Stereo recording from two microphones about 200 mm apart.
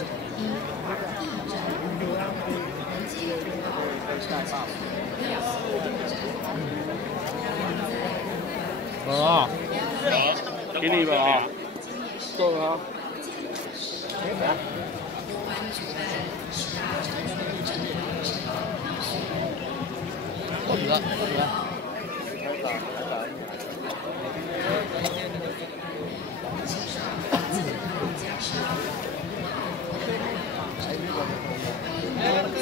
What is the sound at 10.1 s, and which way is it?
Chatter, 45° right (ahead or behind).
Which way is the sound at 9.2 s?
15° right (ahead or behind).